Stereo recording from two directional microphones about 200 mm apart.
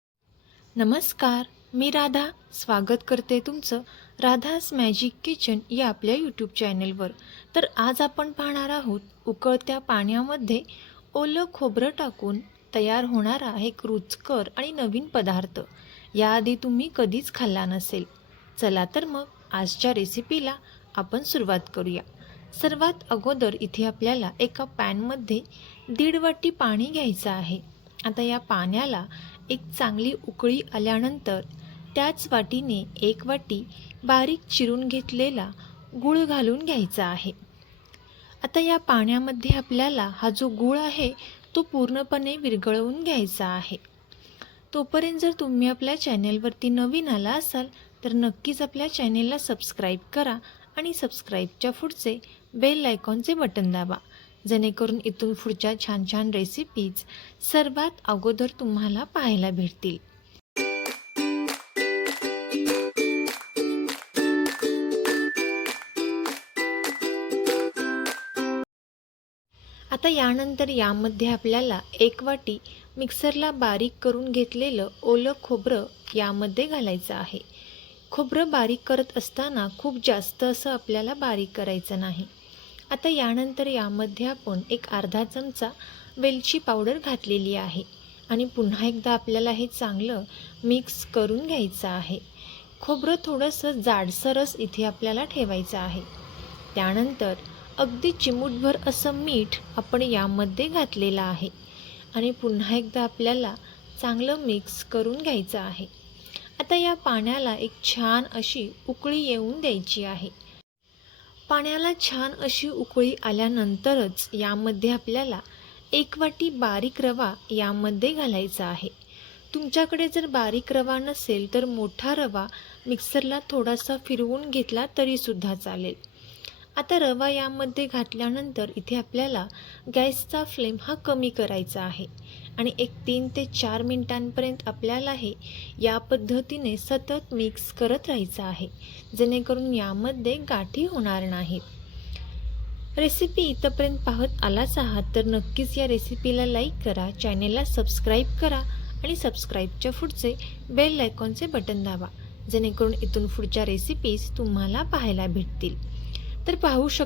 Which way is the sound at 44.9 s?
45° left (ahead or behind).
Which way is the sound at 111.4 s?
45° left (ahead or behind).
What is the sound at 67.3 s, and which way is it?
Music, centre (ahead or behind).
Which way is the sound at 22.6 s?
40° left (ahead or behind).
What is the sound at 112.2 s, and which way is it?
A woman's voice, 45° left (ahead or behind).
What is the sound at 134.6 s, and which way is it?
A woman's voice, 40° left (ahead or behind).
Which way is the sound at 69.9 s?
45° left (ahead or behind).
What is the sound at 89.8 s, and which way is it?
A woman's voice, 40° left (ahead or behind).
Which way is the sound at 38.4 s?
45° left (ahead or behind).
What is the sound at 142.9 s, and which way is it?
A woman's voice, 40° left (ahead or behind).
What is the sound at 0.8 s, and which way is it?
A woman's voice, 45° left (ahead or behind).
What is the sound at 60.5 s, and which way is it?
Music, 5° left (ahead or behind).